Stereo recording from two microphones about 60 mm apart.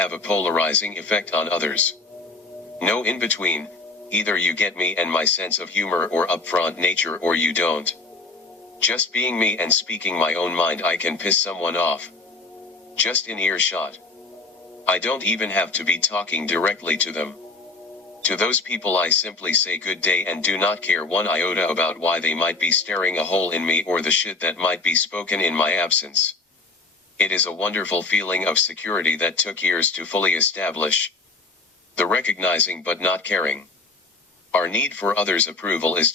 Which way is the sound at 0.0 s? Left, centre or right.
Left.